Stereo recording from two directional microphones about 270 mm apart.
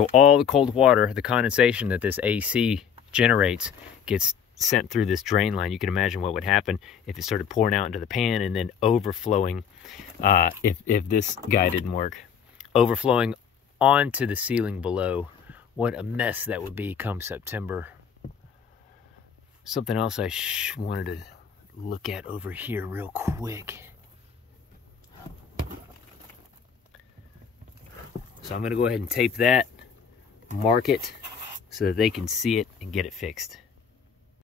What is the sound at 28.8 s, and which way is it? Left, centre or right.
Speech, centre.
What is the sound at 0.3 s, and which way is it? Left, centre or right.
Speech, centre.